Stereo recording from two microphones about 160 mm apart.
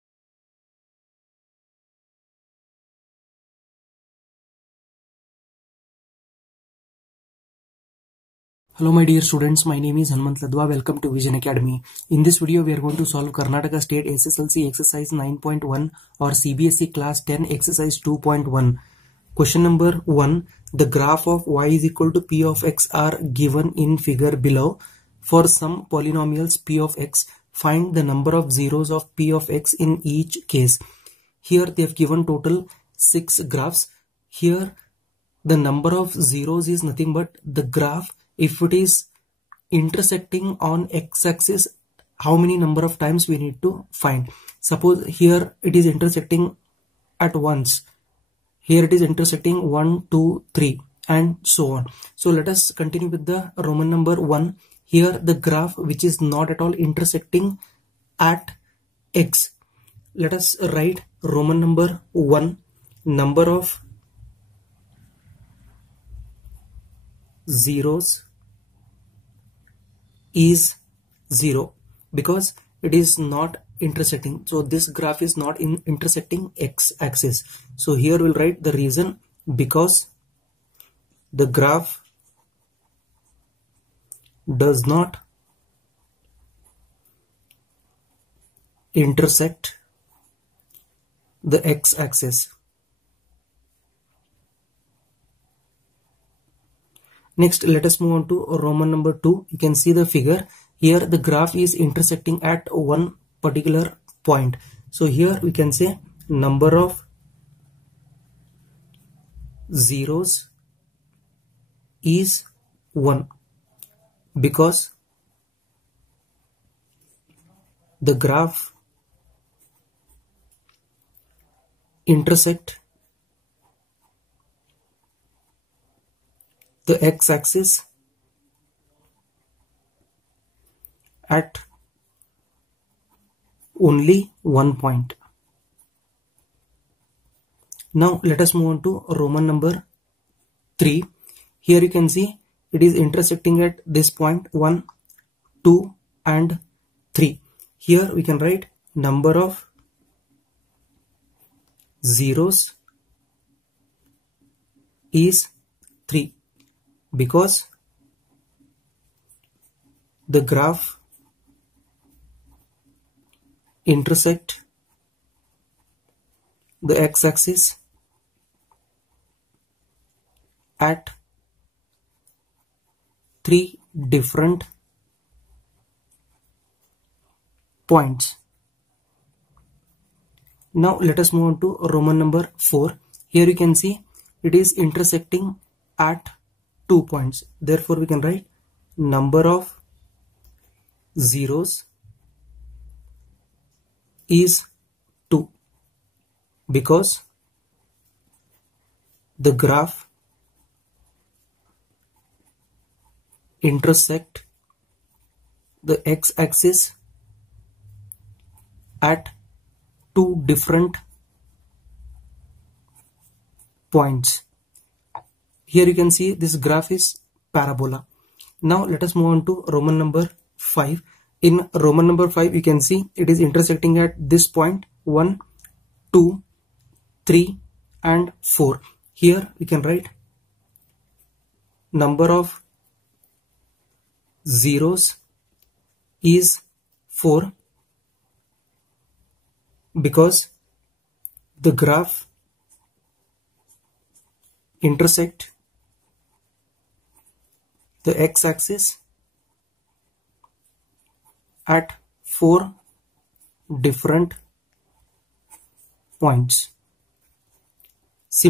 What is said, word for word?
Hello my dear students, my name is Hanmant Ladwa. Welcome to Vision Academy. In this video we are going to solve Karnataka State S S L C exercise nine point one or C B S E class ten exercise two point one. Question number one. The graph of y is equal to p of x are given in figure below. For some polynomials p of x, find the number of zeros of p of x in each case. Here they have given total six graphs. Here the number of zeros is nothing but the graph. If it is intersecting on x-axis, how many number of times we need to find. Suppose here it is intersecting at once. Here it is intersecting one, two, three and so on. So let us continue with the Roman number one. Here the graph which is not at all intersecting at x. Let us write Roman number one, number of zeros is zero because it is not intersecting. So this graph is not in intersecting x-axis. So here we'll write the reason: because the graph does not intersect the x-axis. Next, let us move on to Roman number two. You can see the figure. Here the graph is intersecting at one particular point. So here we can say number of zeros is one because the graph intersect the x-axis at only one point. Now let us move on to Roman number three. Here you can see it is intersecting at this point one, two and three. Here we can write number of zeros is three because the graph intersect the x-axis at three different points. Now let us move on to Roman number four. Here you can see it is intersecting at two points. Therefore we can write number of zeros is two because the graph intersect the x-axis at two different points. Here you can see this graph is parabola. Now let us move on to Roman number five. In Roman number five you can see it is intersecting at this point one, two, three and four. Here we can write number of zeros is four because the graph intersect the x-axis at four different points.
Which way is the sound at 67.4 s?
45° left (ahead or behind).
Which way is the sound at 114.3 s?
45° left (ahead or behind).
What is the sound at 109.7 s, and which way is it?
Speech, 45° left (ahead or behind).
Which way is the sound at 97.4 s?
45° left (ahead or behind).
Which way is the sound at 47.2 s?
40° left (ahead or behind).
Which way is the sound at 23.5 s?
40° left (ahead or behind).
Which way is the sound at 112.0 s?
45° left (ahead or behind).